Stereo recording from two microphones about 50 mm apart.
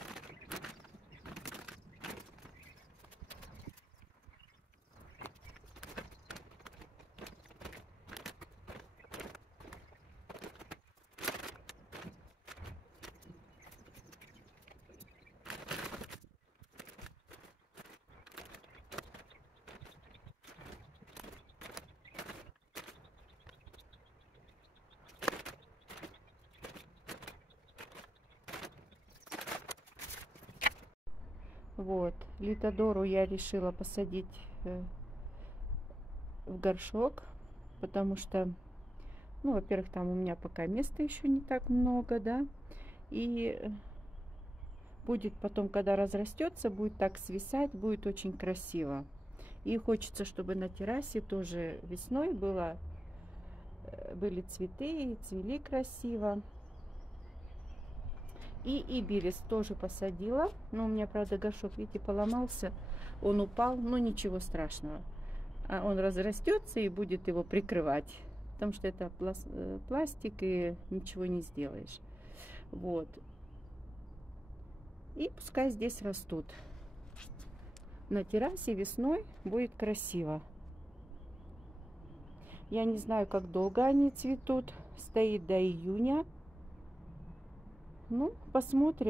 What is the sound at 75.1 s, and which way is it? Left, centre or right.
Speech, right.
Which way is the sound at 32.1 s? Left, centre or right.
Right.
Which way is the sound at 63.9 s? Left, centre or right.
Right.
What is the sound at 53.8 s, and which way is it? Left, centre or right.
Speech, right.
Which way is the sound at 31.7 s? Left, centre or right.
Right.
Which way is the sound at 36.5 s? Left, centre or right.
Right.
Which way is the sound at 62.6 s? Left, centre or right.
Right.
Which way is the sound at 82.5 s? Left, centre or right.
Right.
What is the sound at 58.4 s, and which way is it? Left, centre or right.
Speech, right.